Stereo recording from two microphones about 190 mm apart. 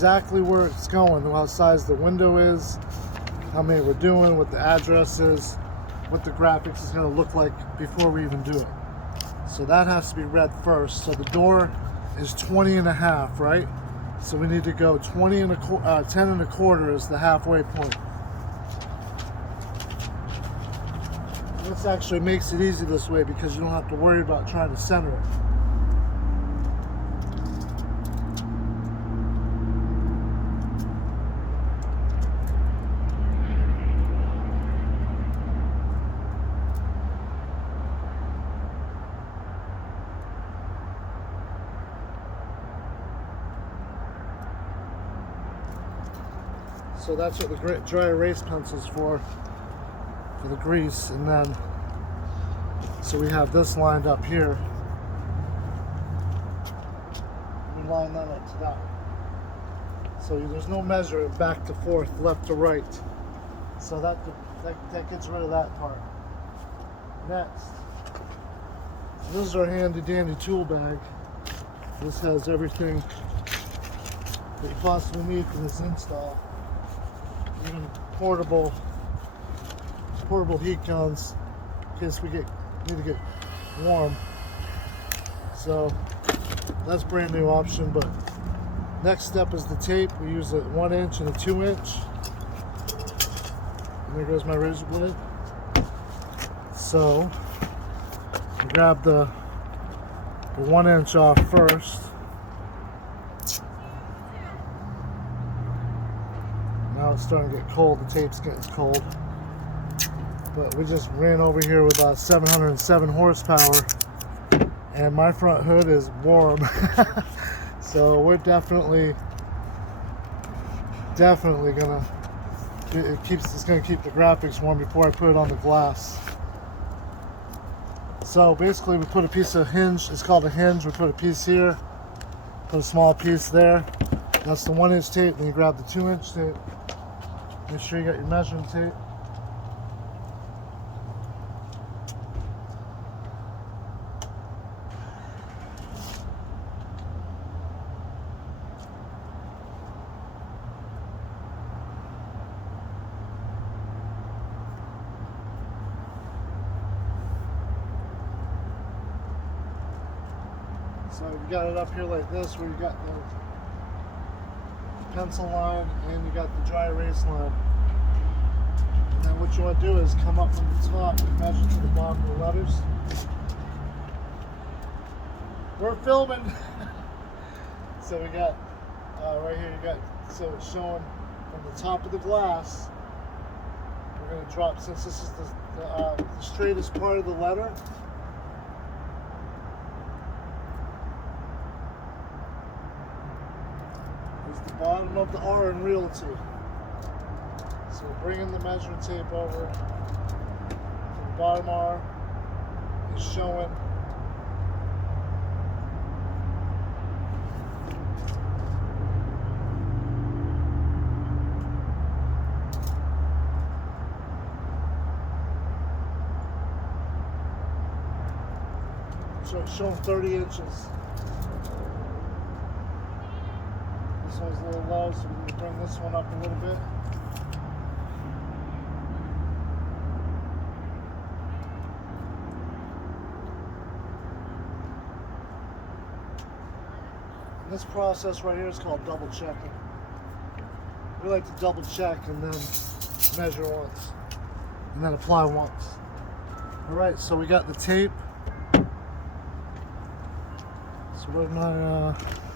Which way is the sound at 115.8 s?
15° right (ahead or behind).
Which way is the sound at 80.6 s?
10° right (ahead or behind).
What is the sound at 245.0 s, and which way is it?
Speech, 10° right (ahead or behind).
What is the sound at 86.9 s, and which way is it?
Speech, 5° right (ahead or behind).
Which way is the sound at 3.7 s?
15° right (ahead or behind).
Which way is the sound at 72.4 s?
10° right (ahead or behind).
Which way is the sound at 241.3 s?
5° right (ahead or behind).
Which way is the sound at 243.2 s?
Centre (ahead or behind).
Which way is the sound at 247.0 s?
10° right (ahead or behind).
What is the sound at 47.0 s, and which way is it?
Speech, 5° right (ahead or behind).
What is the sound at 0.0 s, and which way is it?
Speech, 15° right (ahead or behind).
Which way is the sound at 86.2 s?
10° left (ahead or behind).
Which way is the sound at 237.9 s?
5° right (ahead or behind).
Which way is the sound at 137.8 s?
10° right (ahead or behind).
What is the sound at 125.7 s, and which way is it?
Speech, 20° right (ahead or behind).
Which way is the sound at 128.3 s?
15° right (ahead or behind).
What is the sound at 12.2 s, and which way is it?
Speech, 10° right (ahead or behind).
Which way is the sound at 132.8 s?
15° right (ahead or behind).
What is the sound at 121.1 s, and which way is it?
Speech, 15° right (ahead or behind).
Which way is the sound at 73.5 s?
Centre (ahead or behind).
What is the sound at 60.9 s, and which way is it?
Speech, 5° right (ahead or behind).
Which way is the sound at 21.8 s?
5° left (ahead or behind).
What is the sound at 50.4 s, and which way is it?
Speech, 10° right (ahead or behind).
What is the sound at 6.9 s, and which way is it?
Speech, 10° right (ahead or behind).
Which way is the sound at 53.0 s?
5° right (ahead or behind).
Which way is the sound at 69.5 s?
Centre (ahead or behind).